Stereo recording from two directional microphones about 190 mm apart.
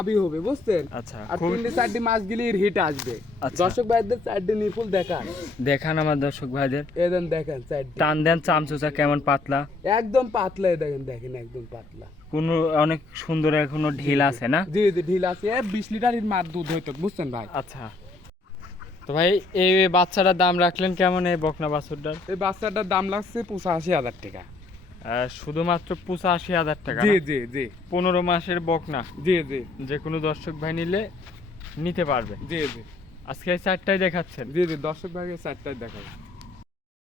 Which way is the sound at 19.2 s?
5° left (ahead or behind).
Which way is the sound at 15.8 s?
35° right (ahead or behind).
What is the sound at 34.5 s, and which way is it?
A man's voice, 25° right (ahead or behind).